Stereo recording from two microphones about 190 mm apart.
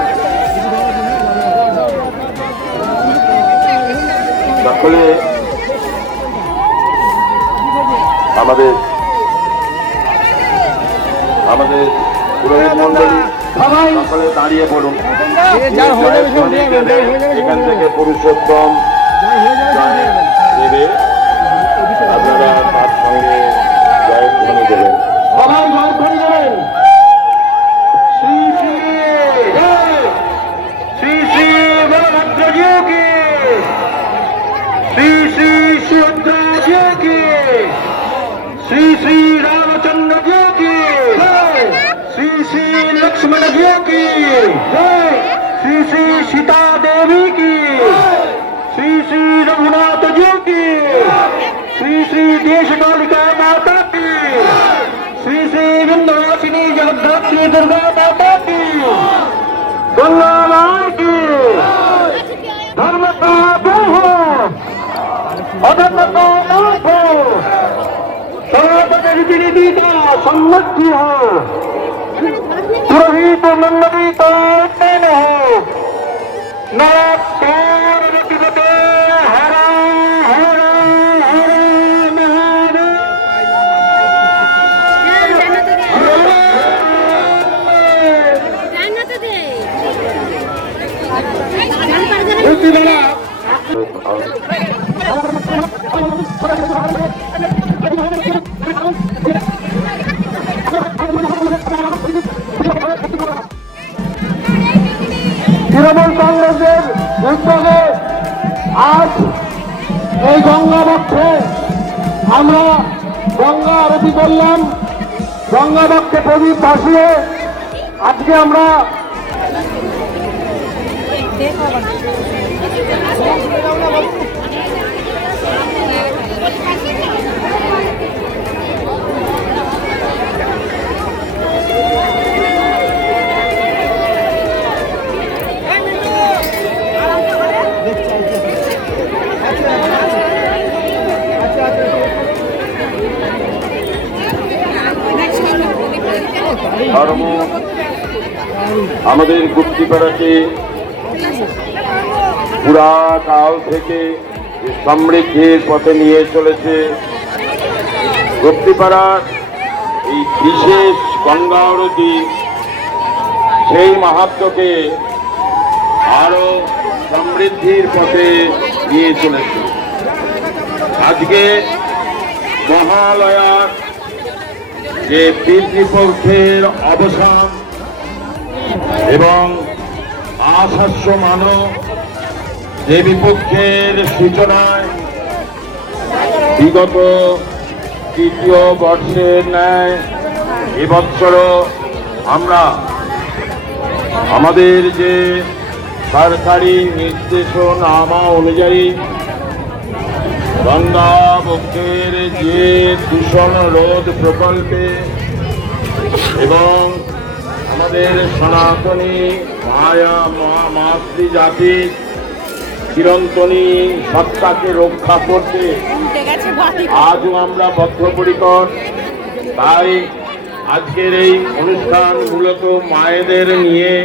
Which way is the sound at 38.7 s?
65° right (ahead or behind).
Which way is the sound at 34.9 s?
70° right (ahead or behind).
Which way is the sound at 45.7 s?
70° right (ahead or behind).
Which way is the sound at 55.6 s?
65° right (ahead or behind).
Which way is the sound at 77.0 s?
65° right (ahead or behind).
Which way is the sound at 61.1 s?
5° left (ahead or behind).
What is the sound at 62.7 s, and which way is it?
Music, 20° left (ahead or behind).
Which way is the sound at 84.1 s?
75° right (ahead or behind).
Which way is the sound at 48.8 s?
65° right (ahead or behind).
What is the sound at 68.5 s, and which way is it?
A man's voice, 55° left (ahead or behind).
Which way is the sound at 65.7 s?
35° left (ahead or behind).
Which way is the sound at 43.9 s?
70° right (ahead or behind).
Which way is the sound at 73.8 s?
20° right (ahead or behind).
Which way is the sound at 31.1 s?
75° right (ahead or behind).